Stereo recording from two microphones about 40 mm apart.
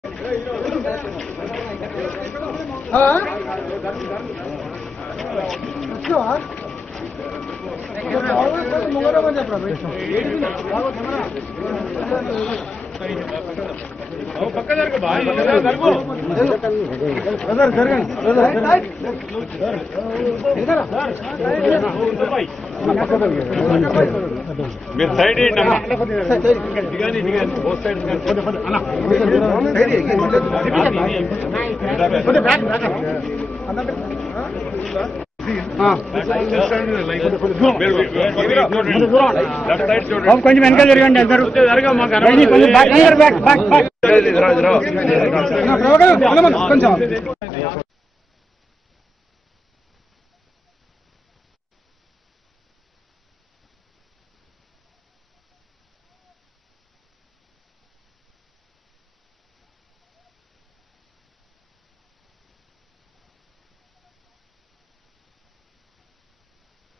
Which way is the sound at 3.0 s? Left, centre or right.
Left.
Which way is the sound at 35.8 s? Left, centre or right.
Centre.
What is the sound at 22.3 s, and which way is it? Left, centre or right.
A man's voice, centre.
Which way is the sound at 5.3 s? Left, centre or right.
Centre.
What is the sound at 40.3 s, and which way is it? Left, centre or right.
A man's voice, centre.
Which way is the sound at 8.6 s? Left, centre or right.
Centre.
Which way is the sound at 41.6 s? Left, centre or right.
Centre.